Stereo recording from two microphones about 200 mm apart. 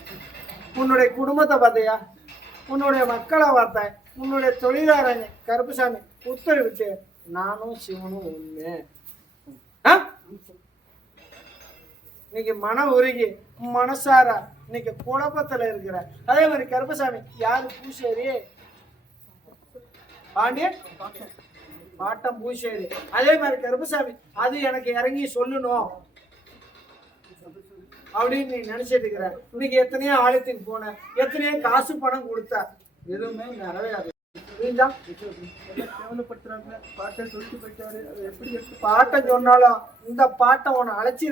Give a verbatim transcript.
உன்னுடைய குடும்பத்தை பார்த்தியா, உன்னுடைய மக்களை பார்த்தேன், உன்னுடைய தொழிலாளங்க கருப்புசாமி உத்தரவிட்டு நானும் சிவனும் ஒண்ணு. இன்னைக்கு மன உருகி மனசார இன்னைக்கு குழப்பத்துல இருக்கிற. அதே மாதிரி கருப்பசாமி யாரு பூசேரி? பாண்டியன் பாட்டம் பூசேரி. அதே மாதிரி கருப்பசாமி அது எனக்கு இறங்கி சொல்லணும் அப்படின்னு நீ நினைச்சிட்டு இருக்கிற. இன்னைக்கு எத்தனையோ ஆலயத்துக்கு போன, எத்தனையோ காசு பணம் கொடுத்த, எதுவுமே நிறைவேறாது. பாட்டை சொல்லிட்டு போயிட்டாரு. எப்படி பாட்டை சொன்னாலும் இந்த பாட்டை உன்னை அழைச்சி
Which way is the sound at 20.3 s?
Centre (ahead or behind).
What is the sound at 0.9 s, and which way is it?
A woman's voice, centre (ahead or behind).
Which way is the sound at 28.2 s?
10° left (ahead or behind).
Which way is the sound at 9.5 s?
25° right (ahead or behind).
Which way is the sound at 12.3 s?
Centre (ahead or behind).